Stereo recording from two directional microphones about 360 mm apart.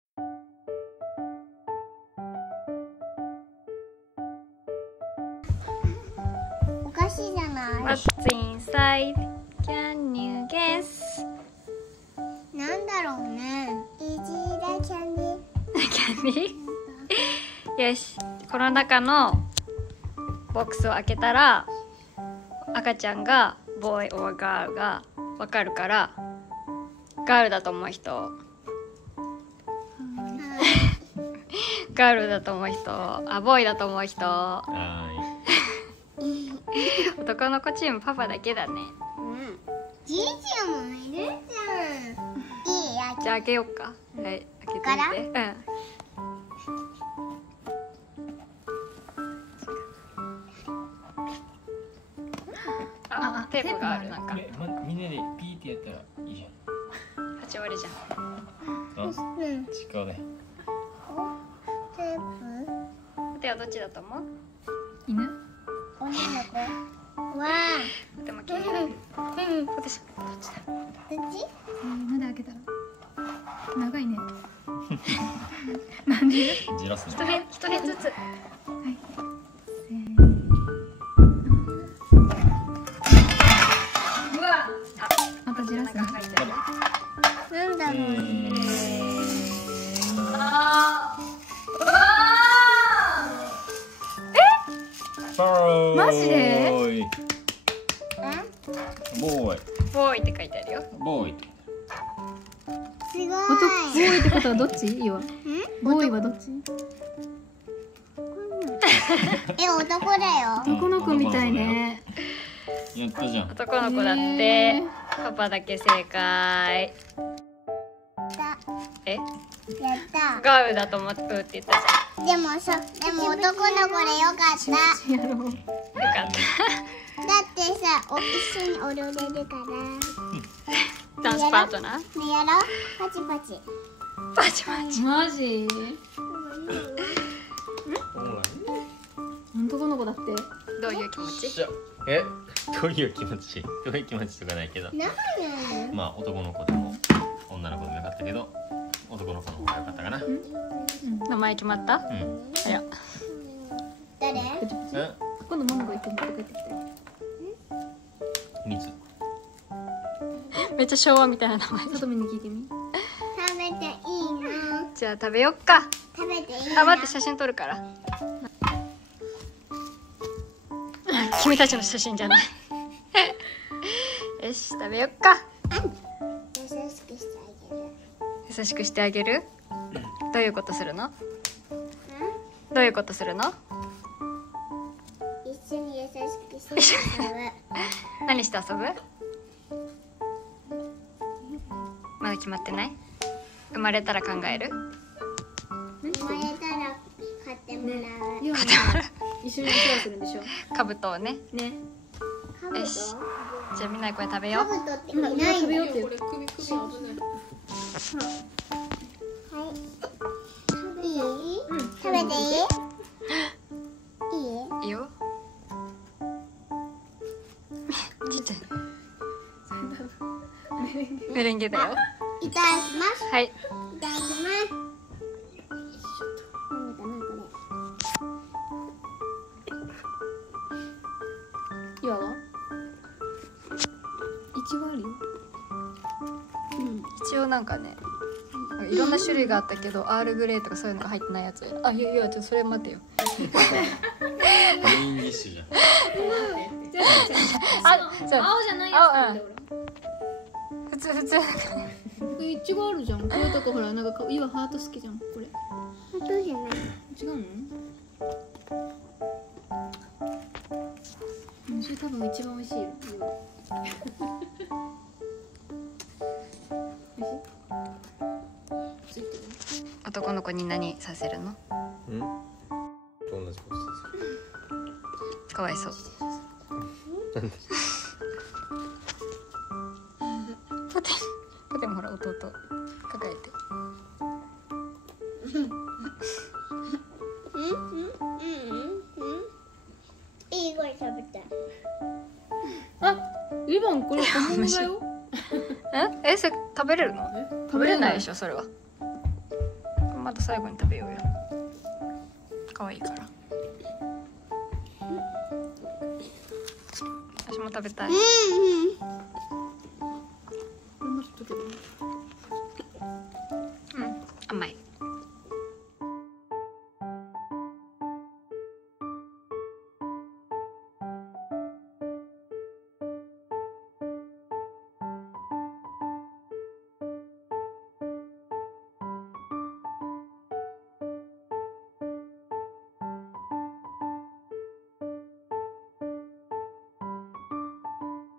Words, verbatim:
お菓子じゃない。What's inside? Can you guess? なんだろうね。Is it a candy? Candy? よし、この中のボックスを開けたら赤ちゃんがボーイ or ガールが分かるから、ガールだと思う人ガールだと思う人、あ、ボーイだと思う人。男の子チームパパだけだね。うん。ジジもいるじゃん。いいや。じゃあ開けようか。はい、開けてみて。うん。あ、テープがある。なんか。みんなでピーってやったらいいじゃん。八割じゃん。うん。違うね。テープ。手はどっちだと思う？犬？女の子。わあ。でも気になる。うん。私どっちだ？どっち？えー、なんで開けたら？長いね。なんで？じらすね。一辺一辺ずつ。はい。せーの。うわ。あ、またじらすね。なんだろう。ああ。マジで？ボーイ。ボーイって書いてあるよ。ボーイ。すごい。ボーイってことはどっち？いいわ。ボーイはどっち？え、男だよ。男の子みたいね。やったじゃん。男の子だって。パパだけ正解。え？やった。ガールだと思うって言ったじゃん。でもさ、でも男の子でよかった。よかった。だってさ、一緒に踊れるから。ダンスパートナー？ね、やろう。パチパチ。パチパチ。マジ？男の子だって。どういう気持ち？え？どういう気持ち？どういう気持ちとかないけど。まあ男の子でも女の子でもよかったけど。男の子の方が良かったかな。うん、名前決まった？うん。あや。誰？今度ママが行って持って帰ってきたよ。秘密。めっちゃ昭和みたいな名前。ちょっとみんな聞いてみ。食べていいの？じゃあ食べよっか。食べていいの？あ、待って写真撮るから。君たちの写真じゃない。よし食べよっか。優しくして。 優しくしてあげる？どういうことするの？どういうことするの？一緒に優しくして遊ぶ。何して遊ぶ？まだ決まってない？生まれたら考える？生まれたら買ってもらう。買ってもらう。一緒に手をするんでしょ？カブトをね。ね。よし。じゃあみんなこれ食べよう。カブトっていないんだよ。これ首首危ない。はい。いい？うん。食べていい？いい？いいよ。ちっちゃい。メレンゲだよ。いただきます。はい。いただきます。何かなこれ。岩は？いちごあるよ。うん。一応なんかね、いろんな種類があったけど、アールグレーとかそういうのが入ってないやつ。あ、いやいや、ちょっとそれ待ってよ。メインディッシュじゃん。あ、青じゃないやつ。普通普通。いちごあるじゃん。これとかほらなんか岩ハート好きじゃん。これ。ハートじゃない。違うの？それ多分一番美味しいよ。男の子に何させるの？うん？同じことさせる。かわいそう。なんで？ポテポテもほら弟抱えて。いい声食べたい。あ、リボンこれ本物だよ。え、え、それ食べれるの？食べれないでしょそれは。また最後に食べようよ。可愛いから。私も食べたい。うん、甘い。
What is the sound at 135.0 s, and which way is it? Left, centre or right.
A woman's voice, centre.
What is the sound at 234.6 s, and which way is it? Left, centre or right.
Music, left.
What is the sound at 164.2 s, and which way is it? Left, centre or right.
Hands, centre.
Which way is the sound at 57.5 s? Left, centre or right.
Centre.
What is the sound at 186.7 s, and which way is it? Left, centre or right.
Speech, centre.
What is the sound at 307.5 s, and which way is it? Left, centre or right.
Speech, centre.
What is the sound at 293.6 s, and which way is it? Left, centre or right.
Speech, centre.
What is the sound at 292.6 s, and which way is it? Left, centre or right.
Music, centre.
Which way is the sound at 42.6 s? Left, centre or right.
Centre.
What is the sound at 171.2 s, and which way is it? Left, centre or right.
Speech, centre.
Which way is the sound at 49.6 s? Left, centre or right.
Centre.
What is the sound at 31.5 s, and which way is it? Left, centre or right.
Speech, centre.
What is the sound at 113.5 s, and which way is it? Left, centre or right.
Speech, centre.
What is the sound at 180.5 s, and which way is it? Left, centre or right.
Speech, centre.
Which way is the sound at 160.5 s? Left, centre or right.
Centre.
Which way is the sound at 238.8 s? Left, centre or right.
Centre.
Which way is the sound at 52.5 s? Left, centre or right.
Centre.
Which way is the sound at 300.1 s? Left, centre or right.
Centre.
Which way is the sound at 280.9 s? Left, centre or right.
Centre.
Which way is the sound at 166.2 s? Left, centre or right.
Centre.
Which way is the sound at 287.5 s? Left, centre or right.
Centre.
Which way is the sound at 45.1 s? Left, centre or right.
Centre.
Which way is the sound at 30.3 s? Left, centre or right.
Centre.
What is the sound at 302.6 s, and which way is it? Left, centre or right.
Speech, centre.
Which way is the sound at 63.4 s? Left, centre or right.
Centre.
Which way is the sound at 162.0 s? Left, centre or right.
Centre.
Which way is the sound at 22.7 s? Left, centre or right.
Centre.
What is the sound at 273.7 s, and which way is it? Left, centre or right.
Music, centre.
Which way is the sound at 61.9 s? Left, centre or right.
Centre.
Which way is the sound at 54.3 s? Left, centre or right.
Centre.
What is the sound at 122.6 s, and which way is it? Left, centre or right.
A child's voice, centre.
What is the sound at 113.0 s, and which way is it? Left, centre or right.
Speech, centre.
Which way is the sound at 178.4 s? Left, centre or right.
Centre.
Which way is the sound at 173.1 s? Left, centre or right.
Centre.